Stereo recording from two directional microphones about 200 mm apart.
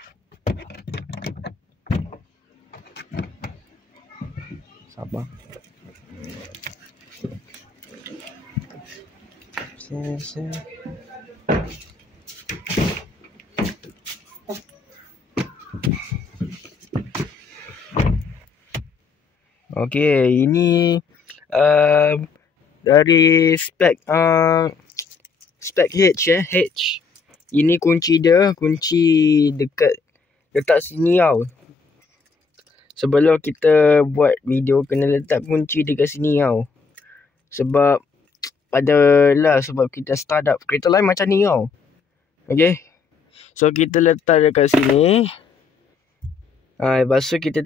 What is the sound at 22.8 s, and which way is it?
Speech, 20° left (ahead or behind).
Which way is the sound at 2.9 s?
55° left (ahead or behind).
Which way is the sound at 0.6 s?
55° left (ahead or behind).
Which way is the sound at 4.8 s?
15° right (ahead or behind).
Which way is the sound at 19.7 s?
5° left (ahead or behind).